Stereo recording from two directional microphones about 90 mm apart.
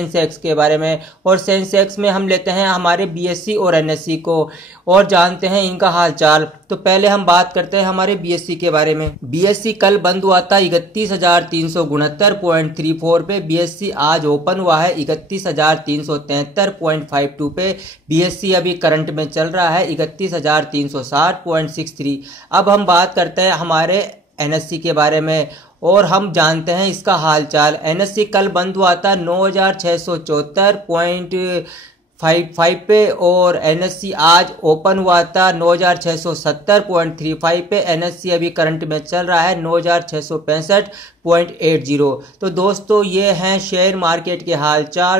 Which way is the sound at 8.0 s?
60° right (ahead or behind).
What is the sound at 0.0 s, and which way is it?
Speech, 15° right (ahead or behind).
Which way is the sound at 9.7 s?
40° right (ahead or behind).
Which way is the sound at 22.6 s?
25° right (ahead or behind).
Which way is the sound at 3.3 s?
Centre (ahead or behind).